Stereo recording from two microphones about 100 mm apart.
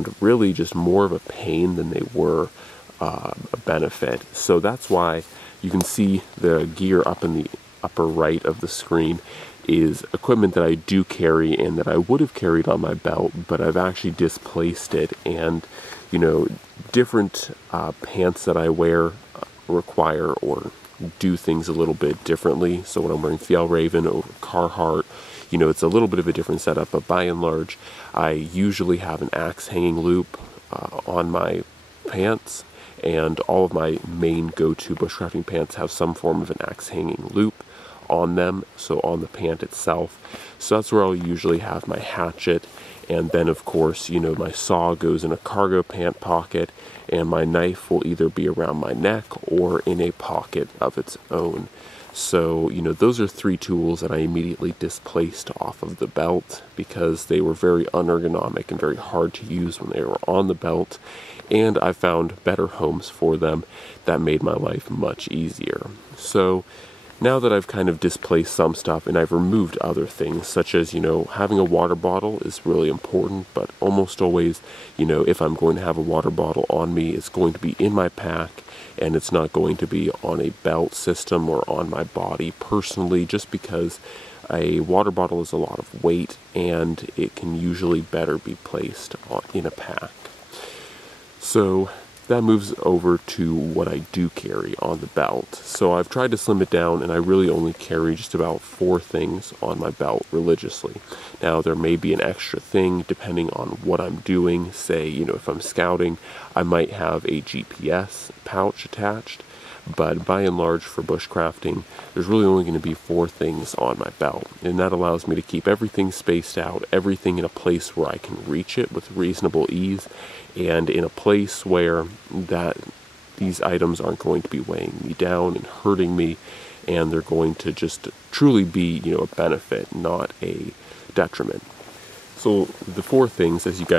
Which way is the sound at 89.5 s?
5° left (ahead or behind).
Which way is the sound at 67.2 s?
5° left (ahead or behind).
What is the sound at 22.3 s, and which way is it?
Speech, centre (ahead or behind).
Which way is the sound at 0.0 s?
20° left (ahead or behind).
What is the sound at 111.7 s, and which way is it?
Speech, 5° right (ahead or behind).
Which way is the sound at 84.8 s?
Centre (ahead or behind).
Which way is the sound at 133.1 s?
10° right (ahead or behind).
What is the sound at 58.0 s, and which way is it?
Speech, 15° right (ahead or behind).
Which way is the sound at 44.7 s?
10° left (ahead or behind).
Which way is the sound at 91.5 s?
5° right (ahead or behind).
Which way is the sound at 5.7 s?
Centre (ahead or behind).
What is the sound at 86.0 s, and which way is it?
Speech, 10° left (ahead or behind).